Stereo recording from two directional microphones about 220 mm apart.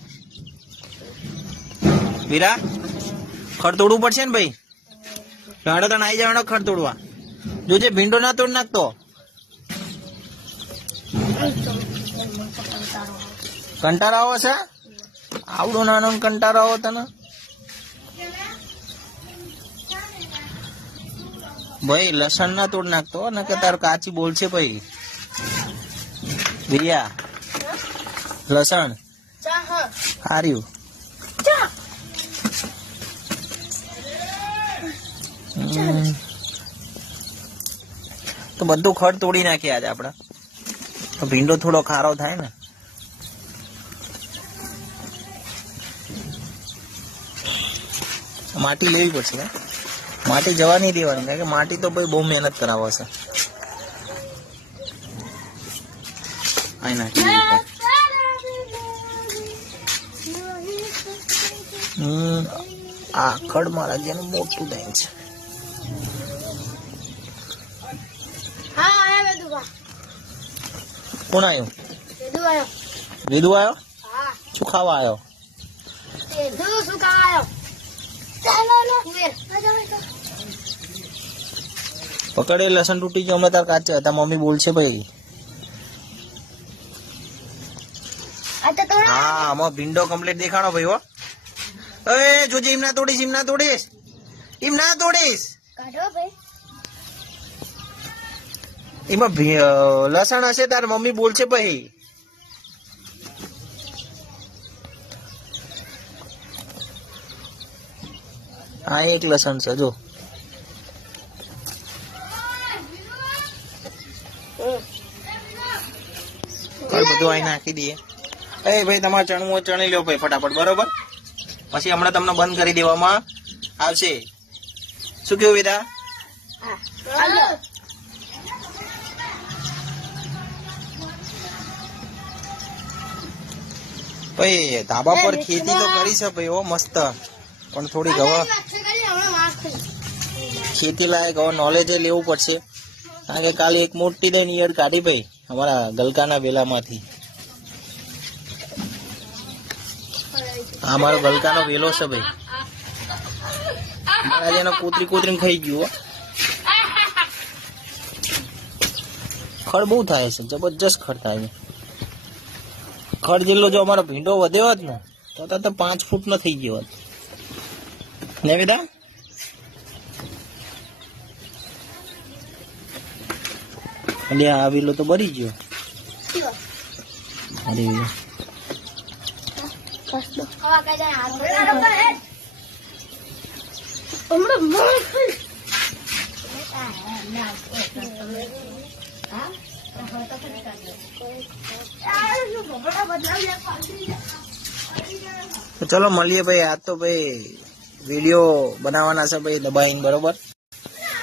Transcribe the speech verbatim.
વીરા ખડ તોડવું પડશે ને ભાઈ, હાડો તને આવી જવાનો ખડ તોડવા. જોજે ભીંડો ના તોડ નાખતો. કંટાળો આવો છે? આવડો નાનો કંટાળો આવો તને? ભાઈ લસણ ના તોડ નાખતો ને કે તાર કાચી બોલશે ભાઈ. વીરિયા લસણ હાર્યું. તો બધું ખડ તોડી નાખીએ આજે આપડે, તો ભીંડો થોડો ખારો થાય ને. માટી લેવી પડશે, માટી જવા નહીં દેવાની, કારણ કે માટી તો ભાઈ બહુ મહેનત કરાવે છે. આઈ નાખી હમ આ ખડ મારા જેનું મોટું થાય છે. કોણ આવ્યો? વેદુ આવ્યો. શું ખાવા આવ્યો? પકડે લસણ તૂટી ગયો. હમણાં તાર કાચા હતા, મમ્મી બોલશે ભાઈ. હા આમાં ભીંડો કમ્પ્લીટ દેખાડો ભાઈ. હો એ જોજે, એમ ના તોડીશ, એમ ના તોડીશ, એમ ના તોડીશ. એમાં લસણ હશે, તાર મમ્મી બોલશે ભાઈ. હા એક લસણ છે જો. બધું અહીં નાખી દઈએ. એ ભાઈ તમારે ચણવું ચણી લ્યો ભાઈ ફટાફટ, બરોબર? પછી હમણાં તમને બંધ કરી દેવામાં આવશે. શું કેવું વેદા? ભાઈ ધાબા પર ખેતી તો કરી છે ભાઈ, ઓ મસ્ત, પણ થોડીક હવે ખેતી લાયક હવે નોલેજ લેવું પડશે. કારણ કે કાલે એક મોટી દઈ ઈયળ કાઢી ભાઈ અમારા ગલકાના વેલામાંથી. આ અમારો ગલકાનો વેલો છે ભાઈ, મારા જેનો કોતરી કોતરી ખાઈ ગયું. ખડ બહુ થાય છે, જબરજસ્ત ખડ થાય છે. ખડ જેટલો જો અમારો ભીંડો વધ્યો હોત ને તો તો પાંચ ફૂટ નો થઈ ગયો હોત ને બેટા. એટલે આ વેલો તો બળી ગયો. અરે ચલો મળીએ ભાઈ. આજ તો ભાઈ વિડીયો બનાવવાના છે ભાઈ દબાઈને, બરોબર?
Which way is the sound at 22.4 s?
20° right (ahead or behind).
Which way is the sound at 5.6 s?
10° right (ahead or behind).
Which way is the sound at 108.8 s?
15° right (ahead or behind).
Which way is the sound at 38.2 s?
15° right (ahead or behind).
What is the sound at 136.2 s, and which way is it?
Speech, 5° right (ahead or behind).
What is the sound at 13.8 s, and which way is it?
Speech, 15° right (ahead or behind).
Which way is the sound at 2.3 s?
5° right (ahead or behind).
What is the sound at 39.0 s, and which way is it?
Speech, 10° right (ahead or behind).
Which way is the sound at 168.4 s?
35° right (ahead or behind).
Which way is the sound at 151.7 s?
20° right (ahead or behind).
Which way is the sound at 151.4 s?
Centre (ahead or behind).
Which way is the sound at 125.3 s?
Centre (ahead or behind).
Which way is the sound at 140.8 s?
20° right (ahead or behind).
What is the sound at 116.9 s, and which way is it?
Children playing, 10° right (ahead or behind).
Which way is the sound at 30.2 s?
15° right (ahead or behind).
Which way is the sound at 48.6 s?
20° right (ahead or behind).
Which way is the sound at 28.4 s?
20° right (ahead or behind).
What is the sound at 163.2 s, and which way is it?
Speech, 30° right (ahead or behind).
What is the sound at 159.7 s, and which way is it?
Speech, 25° right (ahead or behind).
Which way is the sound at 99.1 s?
15° right (ahead or behind).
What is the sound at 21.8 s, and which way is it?
Speech, 20° right (ahead or behind).